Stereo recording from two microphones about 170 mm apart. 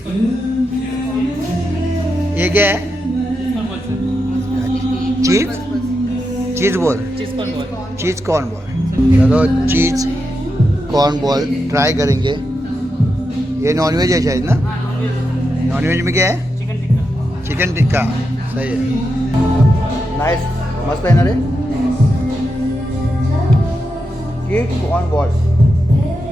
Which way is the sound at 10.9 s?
25° right (ahead or behind).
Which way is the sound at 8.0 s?
15° right (ahead or behind).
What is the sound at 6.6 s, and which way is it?
Music, 15° right (ahead or behind).